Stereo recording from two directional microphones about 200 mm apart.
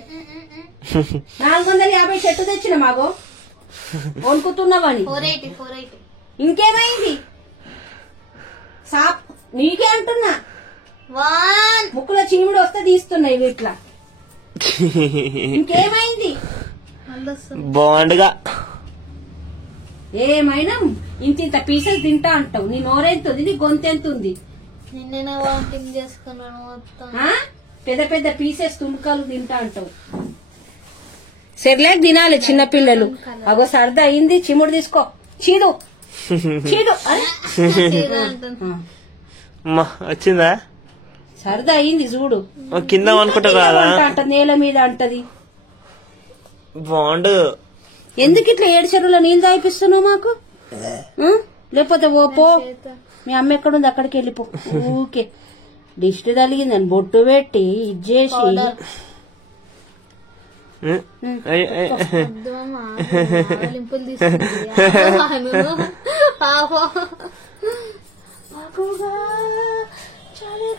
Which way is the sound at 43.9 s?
35° left (ahead or behind).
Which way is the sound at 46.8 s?
15° right (ahead or behind).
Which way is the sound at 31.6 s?
55° left (ahead or behind).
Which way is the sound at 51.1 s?
45° left (ahead or behind).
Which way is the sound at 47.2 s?
15° right (ahead or behind).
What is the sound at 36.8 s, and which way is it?
A woman's voice, 35° left (ahead or behind).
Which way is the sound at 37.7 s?
5° right (ahead or behind).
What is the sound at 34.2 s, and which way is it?
A woman's voice, 40° left (ahead or behind).